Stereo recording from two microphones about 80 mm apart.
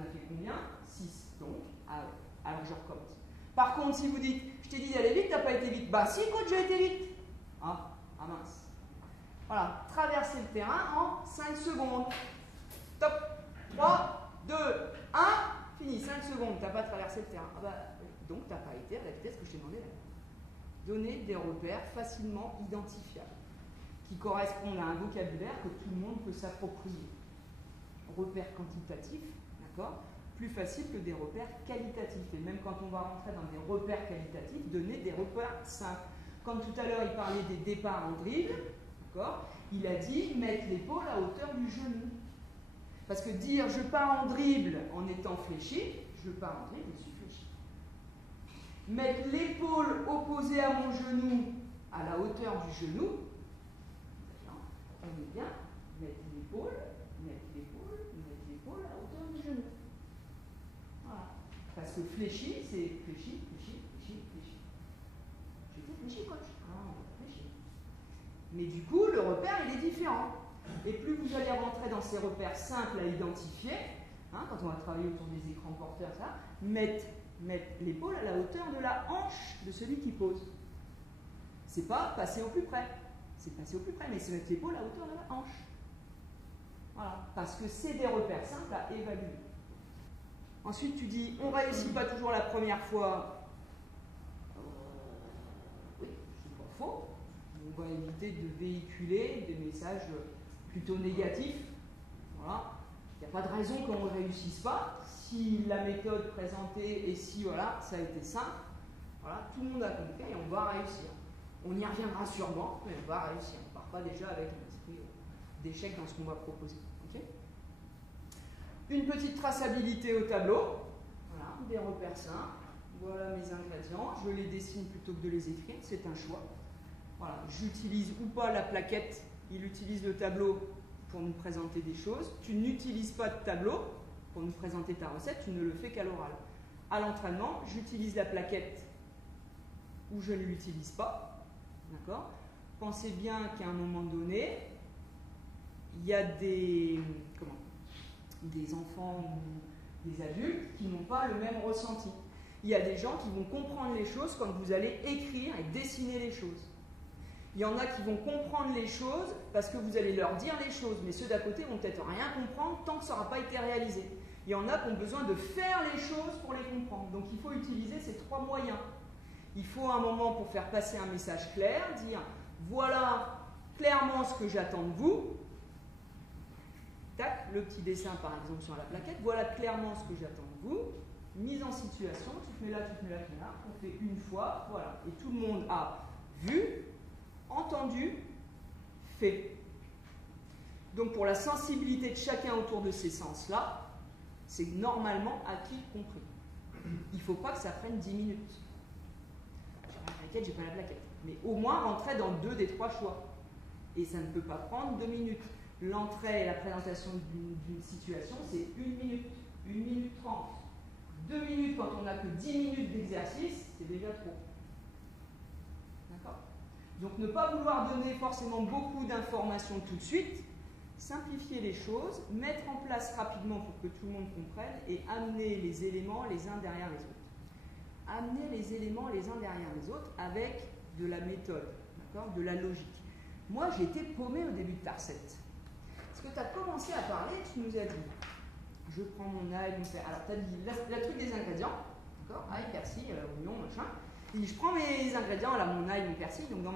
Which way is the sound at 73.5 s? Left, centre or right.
Right.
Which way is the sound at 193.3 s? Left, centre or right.
Right.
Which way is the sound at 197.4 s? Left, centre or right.
Right.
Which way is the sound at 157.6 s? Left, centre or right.
Right.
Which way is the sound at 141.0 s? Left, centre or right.
Right.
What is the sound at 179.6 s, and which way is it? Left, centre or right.
A woman's voice, right.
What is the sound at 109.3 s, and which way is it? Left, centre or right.
Speech, right.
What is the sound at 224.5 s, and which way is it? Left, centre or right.
A woman's voice, right.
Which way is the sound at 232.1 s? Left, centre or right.
Right.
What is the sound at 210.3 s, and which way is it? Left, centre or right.
A man's voice, centre.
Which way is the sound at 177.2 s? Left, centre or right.
Right.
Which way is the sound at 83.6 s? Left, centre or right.
Right.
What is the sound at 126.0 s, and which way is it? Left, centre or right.
A woman's voice, right.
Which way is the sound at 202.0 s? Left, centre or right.
Right.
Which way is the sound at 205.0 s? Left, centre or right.
Right.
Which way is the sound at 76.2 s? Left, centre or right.
Right.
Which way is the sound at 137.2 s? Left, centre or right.
Right.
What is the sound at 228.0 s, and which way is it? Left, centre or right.
A woman's voice, right.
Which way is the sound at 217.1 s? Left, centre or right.
Right.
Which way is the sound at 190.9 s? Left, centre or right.
Right.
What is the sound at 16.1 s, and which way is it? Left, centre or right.
Speech, right.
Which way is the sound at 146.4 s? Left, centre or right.
Right.